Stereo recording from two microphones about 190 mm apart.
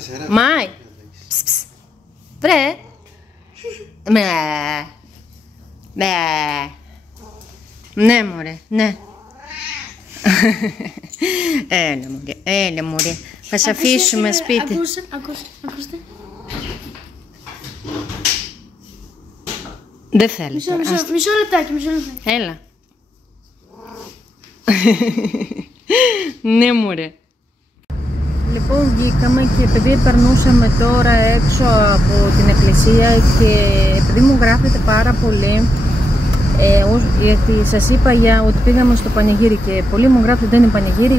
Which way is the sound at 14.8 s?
30° right (ahead or behind).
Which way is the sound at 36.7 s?
15° right (ahead or behind).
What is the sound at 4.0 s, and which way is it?
Speech, centre (ahead or behind).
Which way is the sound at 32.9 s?
15° right (ahead or behind).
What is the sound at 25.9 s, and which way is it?
A woman's voice, 5° right (ahead or behind).